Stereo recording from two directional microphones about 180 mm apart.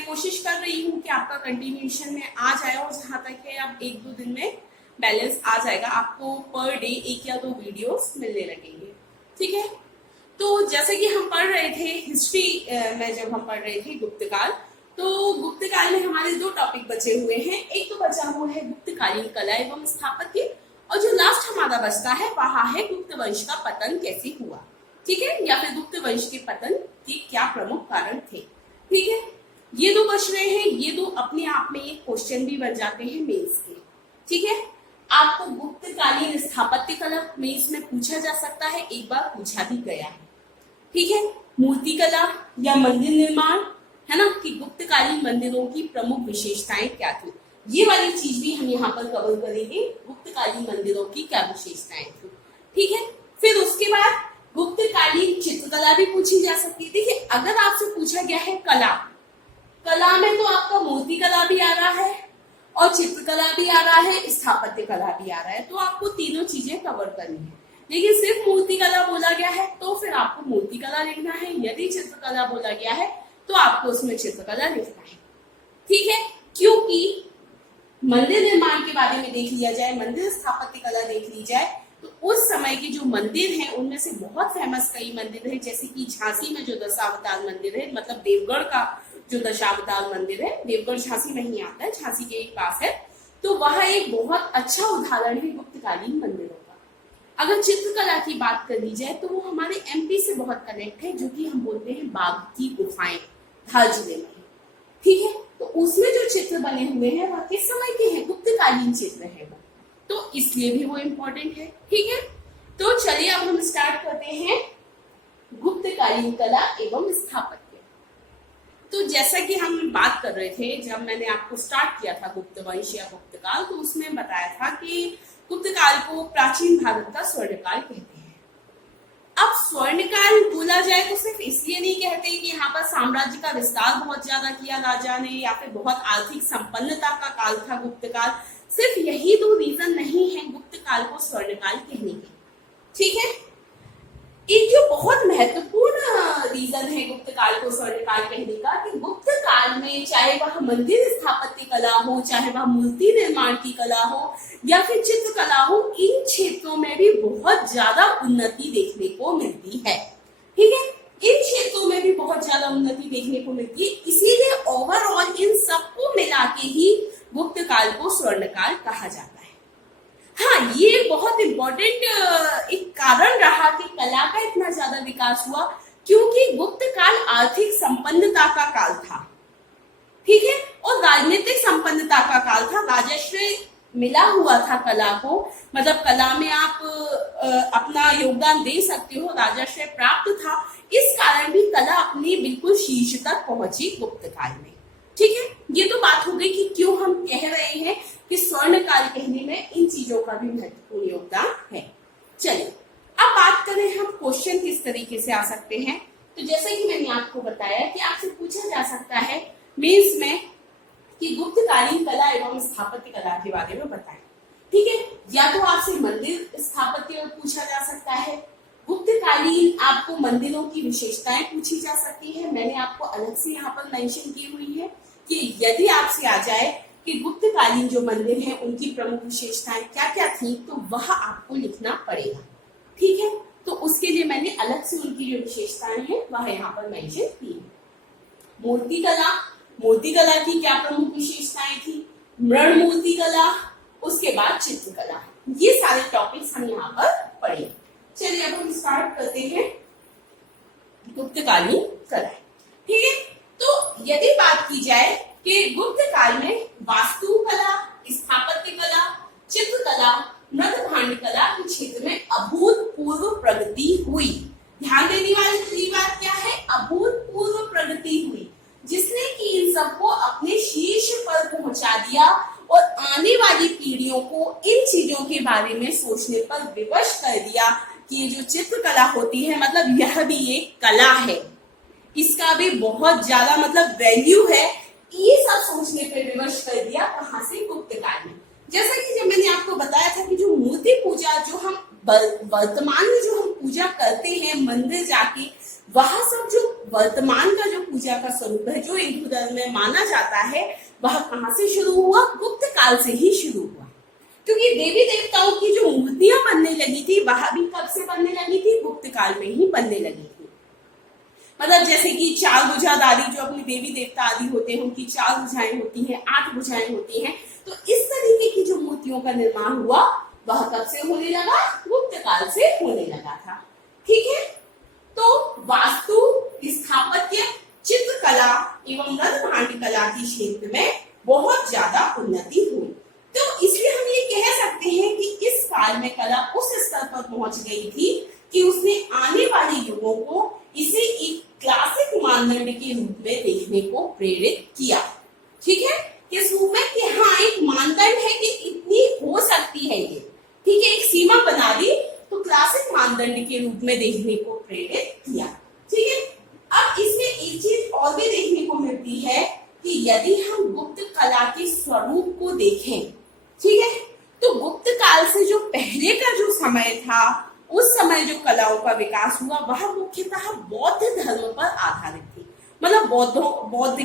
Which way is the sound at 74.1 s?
Centre (ahead or behind).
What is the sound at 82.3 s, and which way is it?
A woman's voice, 5° left (ahead or behind).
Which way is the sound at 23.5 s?
Centre (ahead or behind).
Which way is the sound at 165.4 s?
Centre (ahead or behind).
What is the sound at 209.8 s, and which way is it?
A woman's voice, 10° left (ahead or behind).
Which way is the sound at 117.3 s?
25° left (ahead or behind).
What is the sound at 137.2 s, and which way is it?
A woman's voice, 5° left (ahead or behind).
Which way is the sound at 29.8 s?
Centre (ahead or behind).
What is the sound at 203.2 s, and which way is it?
A woman's voice, 10° left (ahead or behind).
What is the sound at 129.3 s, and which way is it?
A woman's voice, centre (ahead or behind).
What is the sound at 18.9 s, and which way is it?
A woman's voice, 5° left (ahead or behind).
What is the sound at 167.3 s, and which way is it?
A woman's voice, 5° left (ahead or behind).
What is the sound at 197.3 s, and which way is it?
A woman's voice, 15° left (ahead or behind).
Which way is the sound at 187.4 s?
Centre (ahead or behind).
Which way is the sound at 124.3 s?
5° left (ahead or behind).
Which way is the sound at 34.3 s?
Centre (ahead or behind).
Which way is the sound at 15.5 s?
15° left (ahead or behind).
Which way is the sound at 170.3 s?
Centre (ahead or behind).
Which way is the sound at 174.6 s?
10° left (ahead or behind).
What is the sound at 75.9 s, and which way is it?
A woman's voice, centre (ahead or behind).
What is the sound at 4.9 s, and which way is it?
A woman's voice, centre (ahead or behind).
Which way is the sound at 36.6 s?
10° left (ahead or behind).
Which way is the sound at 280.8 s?
Centre (ahead or behind).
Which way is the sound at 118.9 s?
Centre (ahead or behind).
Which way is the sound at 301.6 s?
10° right (ahead or behind).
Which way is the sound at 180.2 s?
5° left (ahead or behind).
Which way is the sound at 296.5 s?
15° right (ahead or behind).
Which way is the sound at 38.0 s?
Centre (ahead or behind).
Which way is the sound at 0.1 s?
Centre (ahead or behind).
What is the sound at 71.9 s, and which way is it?
A woman's voice, centre (ahead or behind).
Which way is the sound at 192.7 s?
Centre (ahead or behind).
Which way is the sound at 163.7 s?
15° right (ahead or behind).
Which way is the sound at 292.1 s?
20° right (ahead or behind).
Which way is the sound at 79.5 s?
15° left (ahead or behind).